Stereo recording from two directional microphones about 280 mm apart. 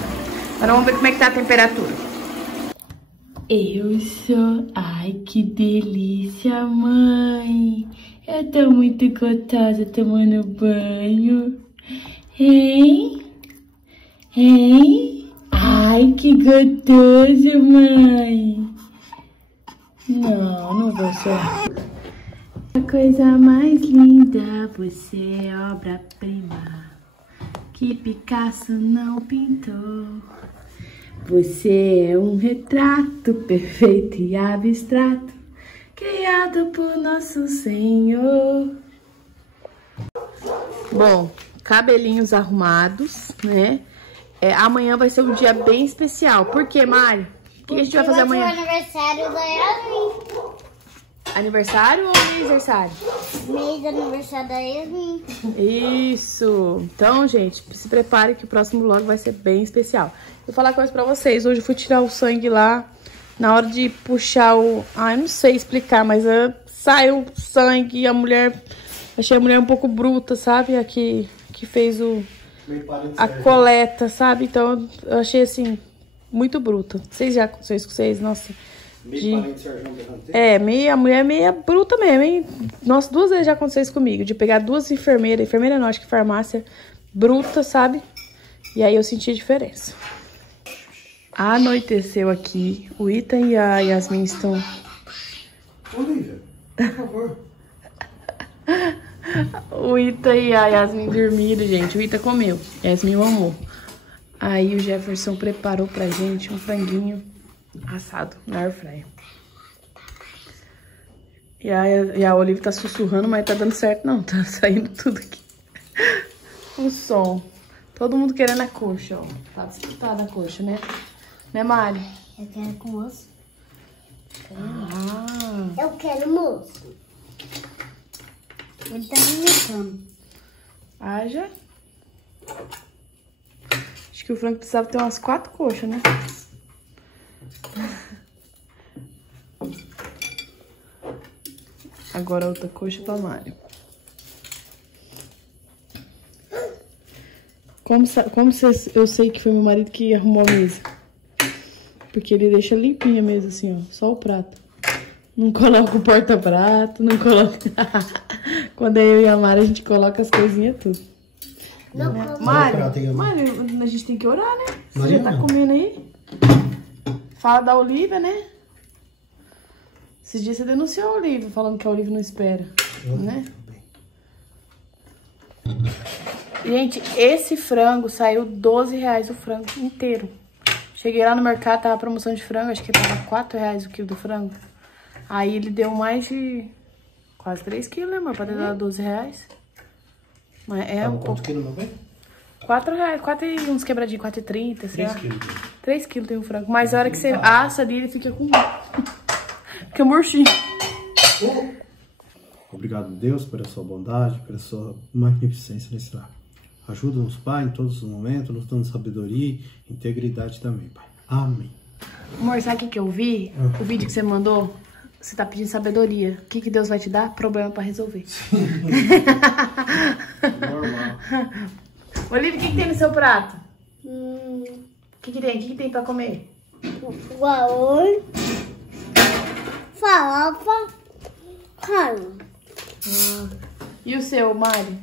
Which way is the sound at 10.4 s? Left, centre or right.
Centre.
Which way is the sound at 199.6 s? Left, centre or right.
Centre.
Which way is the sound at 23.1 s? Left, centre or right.
Centre.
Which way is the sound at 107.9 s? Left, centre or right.
Centre.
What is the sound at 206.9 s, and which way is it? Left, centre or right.
Speech, centre.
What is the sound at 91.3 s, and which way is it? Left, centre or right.
A woman's voice, centre.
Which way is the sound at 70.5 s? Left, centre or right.
Centre.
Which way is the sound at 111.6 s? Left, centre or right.
Centre.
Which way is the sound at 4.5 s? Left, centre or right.
Centre.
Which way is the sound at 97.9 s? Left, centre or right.
Centre.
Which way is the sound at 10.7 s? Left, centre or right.
Centre.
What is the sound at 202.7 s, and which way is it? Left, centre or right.
Speech, centre.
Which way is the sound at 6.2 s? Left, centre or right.
Centre.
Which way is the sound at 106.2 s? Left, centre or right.
Centre.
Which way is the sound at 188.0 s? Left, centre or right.
Centre.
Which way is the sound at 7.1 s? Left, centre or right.
Centre.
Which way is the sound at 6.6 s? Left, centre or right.
Centre.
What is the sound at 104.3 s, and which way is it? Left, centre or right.
Speech, centre.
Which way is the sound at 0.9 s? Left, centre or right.
Centre.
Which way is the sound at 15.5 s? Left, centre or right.
Centre.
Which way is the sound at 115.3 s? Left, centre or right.
Centre.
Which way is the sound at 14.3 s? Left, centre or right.
Centre.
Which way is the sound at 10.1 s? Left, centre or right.
Centre.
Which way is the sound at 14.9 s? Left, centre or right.
Centre.